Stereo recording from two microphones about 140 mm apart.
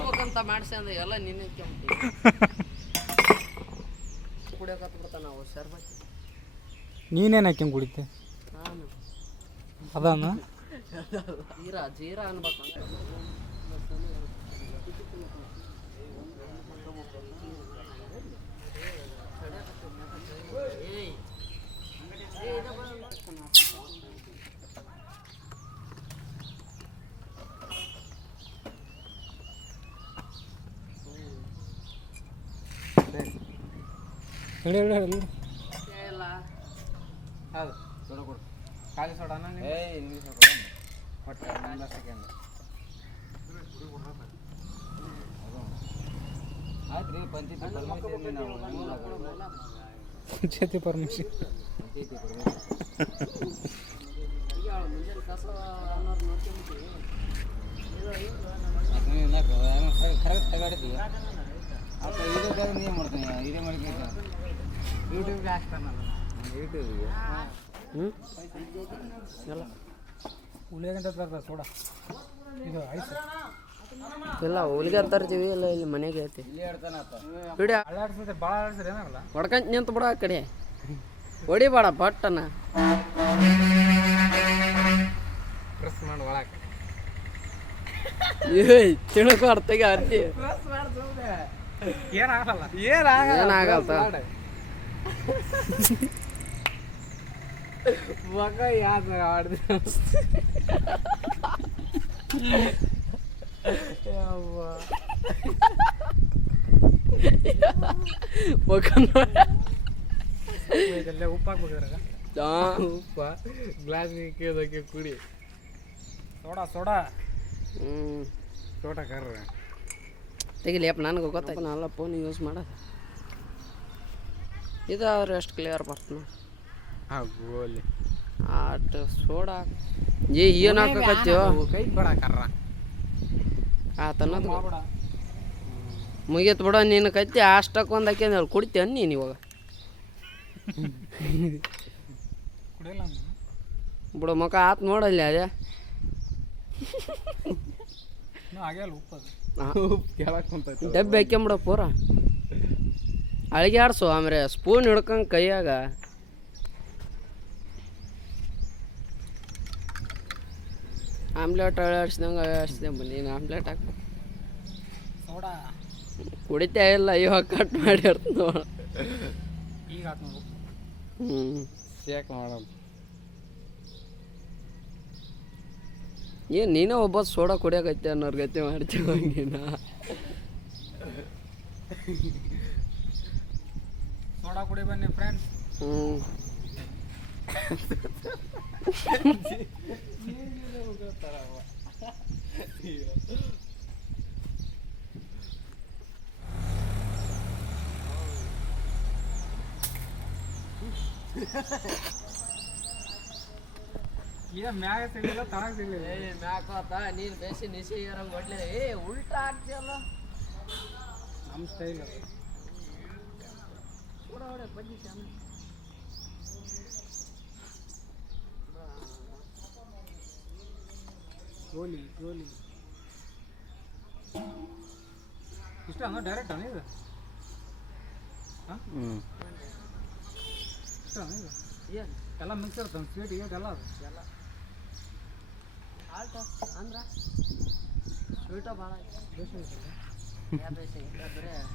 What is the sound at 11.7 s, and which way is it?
Speech, 35° right (ahead or behind).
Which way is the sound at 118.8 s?
5° left (ahead or behind).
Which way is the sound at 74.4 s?
15° right (ahead or behind).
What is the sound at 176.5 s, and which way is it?
Speech, 5° right (ahead or behind).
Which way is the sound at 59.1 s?
45° right (ahead or behind).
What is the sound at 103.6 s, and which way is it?
Speech, 35° left (ahead or behind).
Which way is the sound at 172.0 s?
40° left (ahead or behind).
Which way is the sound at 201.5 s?
20° left (ahead or behind).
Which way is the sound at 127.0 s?
Centre (ahead or behind).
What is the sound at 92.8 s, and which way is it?
Speech, 20° left (ahead or behind).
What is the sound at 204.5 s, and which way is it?
Speech, 15° right (ahead or behind).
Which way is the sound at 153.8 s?
10° right (ahead or behind).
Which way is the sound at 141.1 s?
15° right (ahead or behind).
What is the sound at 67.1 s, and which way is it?
Speech, 20° right (ahead or behind).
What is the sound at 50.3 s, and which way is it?
Speech, 40° right (ahead or behind).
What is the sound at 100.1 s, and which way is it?
Speech, 15° right (ahead or behind).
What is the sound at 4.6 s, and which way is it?
Speech, 65° right (ahead or behind).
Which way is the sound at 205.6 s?
15° right (ahead or behind).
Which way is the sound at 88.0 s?
90° left.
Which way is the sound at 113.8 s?
80° left.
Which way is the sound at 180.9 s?
35° left (ahead or behind).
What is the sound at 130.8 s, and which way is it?
Speech, 30° right (ahead or behind).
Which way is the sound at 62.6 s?
50° right (ahead or behind).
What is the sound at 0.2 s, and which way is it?
Speech, 70° right (ahead or behind).